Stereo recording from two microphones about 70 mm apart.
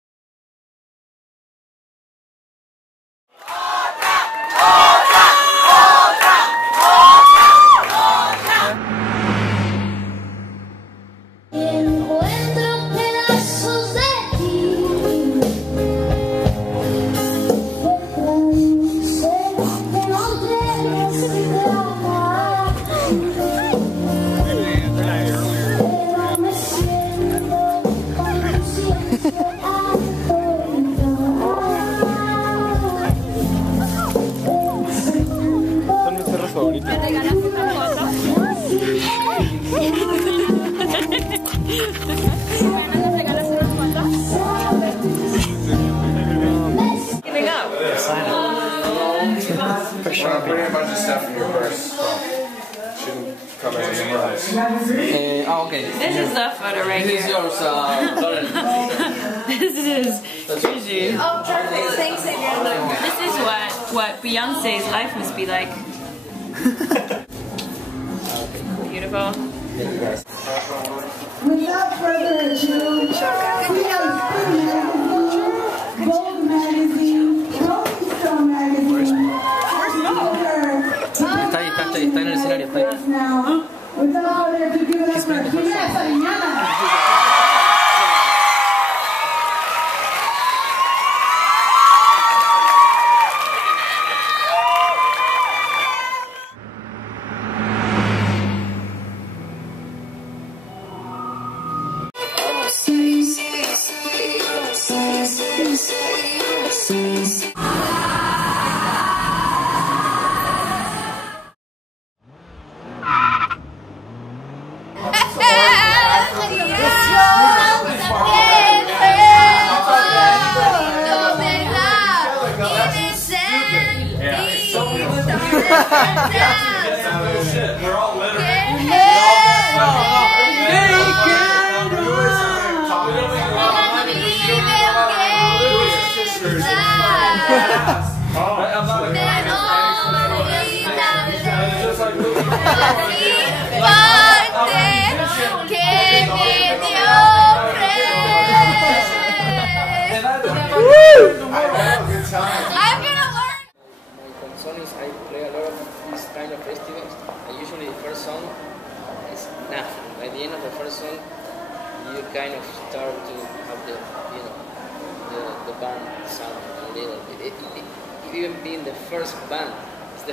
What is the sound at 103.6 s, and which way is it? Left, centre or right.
Music, centre.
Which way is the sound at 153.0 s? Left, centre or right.
Left.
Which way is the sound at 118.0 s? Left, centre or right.
Centre.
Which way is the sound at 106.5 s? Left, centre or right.
Left.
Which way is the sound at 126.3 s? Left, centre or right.
Centre.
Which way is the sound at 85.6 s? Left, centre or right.
Centre.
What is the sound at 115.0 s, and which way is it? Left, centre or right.
Music, centre.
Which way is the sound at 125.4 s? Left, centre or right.
Centre.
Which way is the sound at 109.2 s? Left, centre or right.
Centre.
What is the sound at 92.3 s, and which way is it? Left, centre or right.
Crowd, centre.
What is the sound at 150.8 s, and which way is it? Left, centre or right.
Music, centre.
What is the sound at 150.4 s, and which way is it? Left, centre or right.
Music, centre.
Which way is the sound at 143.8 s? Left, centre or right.
Centre.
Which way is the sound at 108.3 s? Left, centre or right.
Right.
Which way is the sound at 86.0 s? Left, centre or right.
Centre.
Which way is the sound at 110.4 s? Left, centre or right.
Right.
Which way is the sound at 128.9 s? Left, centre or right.
Centre.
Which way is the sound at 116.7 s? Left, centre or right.
Left.